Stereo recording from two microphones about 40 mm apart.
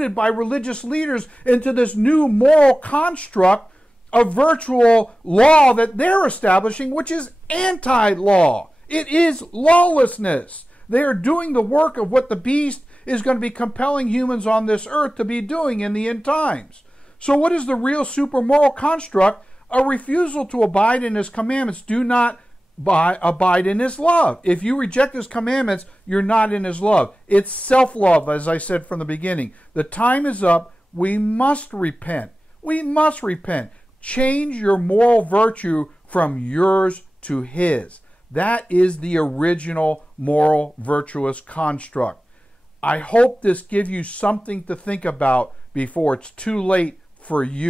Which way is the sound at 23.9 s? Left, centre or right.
Left.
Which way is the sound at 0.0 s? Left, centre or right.
Left.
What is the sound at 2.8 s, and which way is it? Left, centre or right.
Speech, left.